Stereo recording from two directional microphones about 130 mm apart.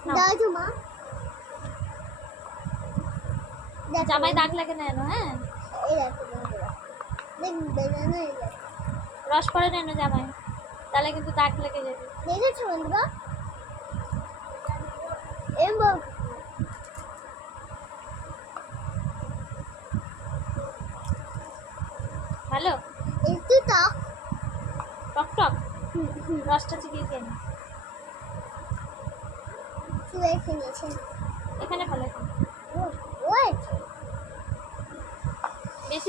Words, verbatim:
দাও মা জামাই দাগ লাগে না এনো হ্যাঁ এই দেখো দেখ বেজানো হয়ে যায় রস পড়ে না এনো জামাই তাহলে কিন্তু দাগ লেগে যাবে দেখেছো বন্ধুরা এমবো ভালো একটু টক টক টক রসটা চিবিয়ে খেয়ে নি চিবিয়ে খেয়ে নিয়েছে এখানে ভালো ওয়েট বেশি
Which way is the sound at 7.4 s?
30° right (ahead or behind).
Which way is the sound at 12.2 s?
35° right (ahead or behind).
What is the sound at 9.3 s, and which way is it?
A woman's voice, centre (ahead or behind).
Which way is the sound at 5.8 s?
30° right (ahead or behind).